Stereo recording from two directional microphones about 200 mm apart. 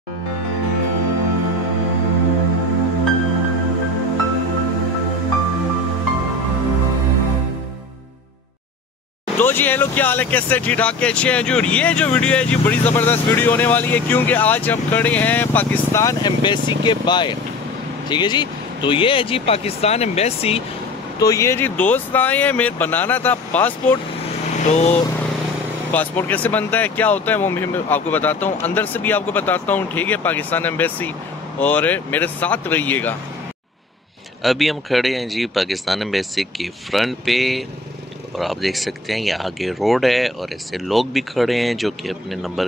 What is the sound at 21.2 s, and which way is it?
Speech, 15° left (ahead or behind).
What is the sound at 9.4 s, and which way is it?
Speech, 10° left (ahead or behind).